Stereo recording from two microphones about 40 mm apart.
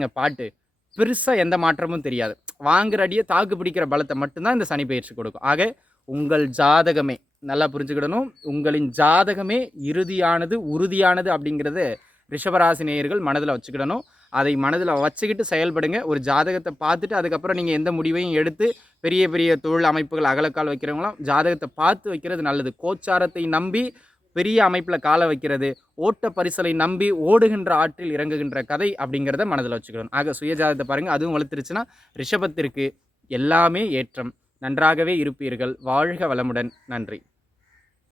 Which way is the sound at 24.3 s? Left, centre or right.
Centre.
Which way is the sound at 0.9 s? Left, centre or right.
Right.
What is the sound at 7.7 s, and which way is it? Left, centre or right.
Speech, right.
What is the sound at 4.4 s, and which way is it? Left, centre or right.
Speech, right.